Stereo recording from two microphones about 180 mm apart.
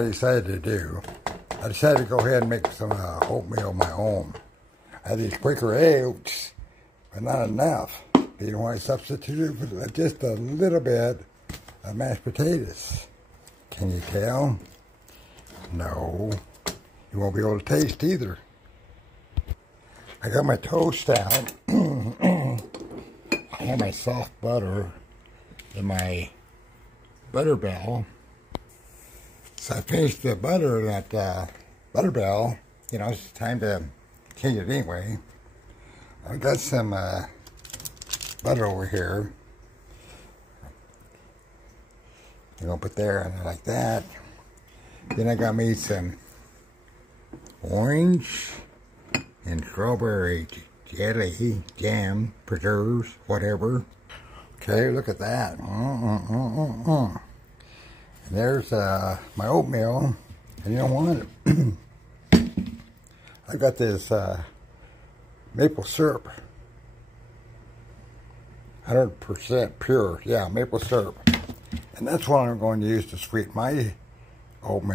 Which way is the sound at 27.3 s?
5° right (ahead or behind).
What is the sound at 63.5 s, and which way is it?
Speech, 20° right (ahead or behind).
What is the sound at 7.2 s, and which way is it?
Chopping, 10° right (ahead or behind).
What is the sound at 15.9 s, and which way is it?
Speech, 15° left (ahead or behind).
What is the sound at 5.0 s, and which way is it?
Chopping, 10° right (ahead or behind).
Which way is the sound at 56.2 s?
15° right (ahead or behind).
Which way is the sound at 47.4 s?
15° right (ahead or behind).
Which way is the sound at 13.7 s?
10° right (ahead or behind).